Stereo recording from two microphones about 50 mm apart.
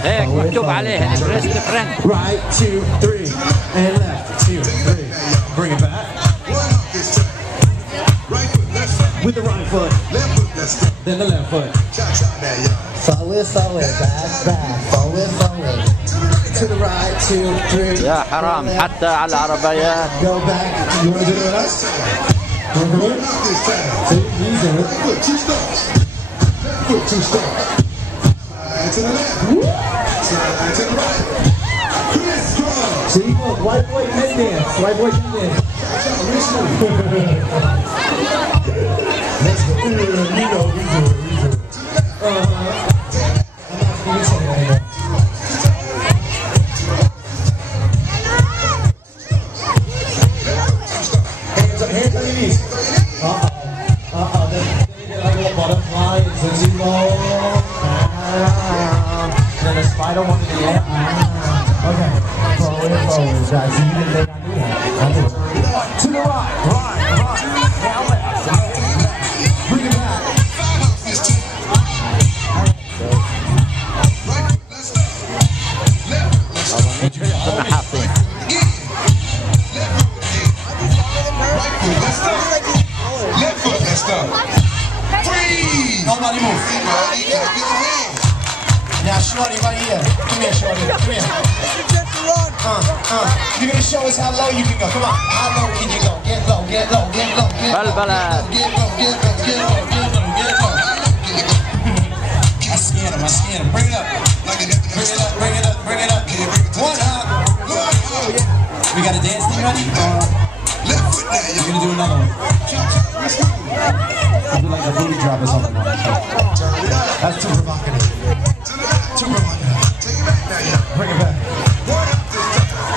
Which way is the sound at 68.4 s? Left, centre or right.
Left.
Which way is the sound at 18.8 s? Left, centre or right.
Centre.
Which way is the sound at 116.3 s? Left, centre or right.
Right.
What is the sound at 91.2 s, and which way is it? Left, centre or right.
Speech, centre.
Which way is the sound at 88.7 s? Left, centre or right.
Centre.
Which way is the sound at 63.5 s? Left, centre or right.
Left.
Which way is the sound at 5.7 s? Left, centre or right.
Right.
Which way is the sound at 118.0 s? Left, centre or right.
Right.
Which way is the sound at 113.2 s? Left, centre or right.
Left.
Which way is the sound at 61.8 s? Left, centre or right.
Right.